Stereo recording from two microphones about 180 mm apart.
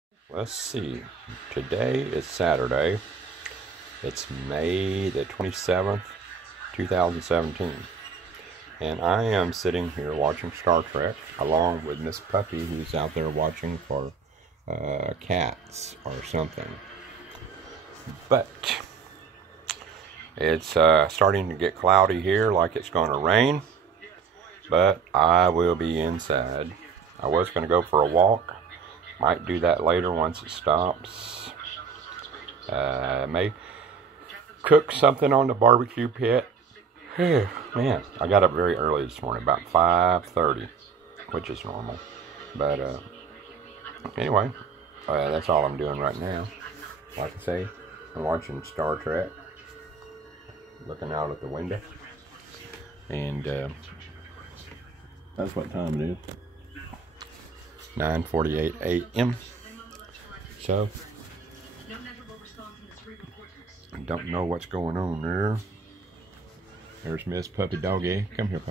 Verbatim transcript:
Let's see. Today is Saturday. It's May the twenty-seventh, two thousand seventeen. And I am sitting here watching Star Trek along with Miss Puppy, who's out there watching for uh, cats or something. But it's uh, starting to get cloudy here, like it's going to rain. But I will be inside. I was going to go for a walk. Might do that later once it stops. Uh, may cook something on the barbecue pit. Man, I got up very early this morning, about five thirty, which is normal. But uh, anyway, uh, that's all I'm doing right now. Like I say, I'm watching Star Trek, looking out at the window. And uh, that's what time it is. nine forty-eight a m So, I don't know what's going on there. There's Miss Puppy Doggy. Come here, Puppy.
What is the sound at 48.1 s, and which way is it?
A man's voice, 10° right (ahead or behind).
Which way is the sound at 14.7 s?
45° right (ahead or behind).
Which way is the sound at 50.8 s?
20° right (ahead or behind).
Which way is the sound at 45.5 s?
30° right (ahead or behind).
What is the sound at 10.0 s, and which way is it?
Speech, 15° right (ahead or behind).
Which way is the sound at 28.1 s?
30° right (ahead or behind).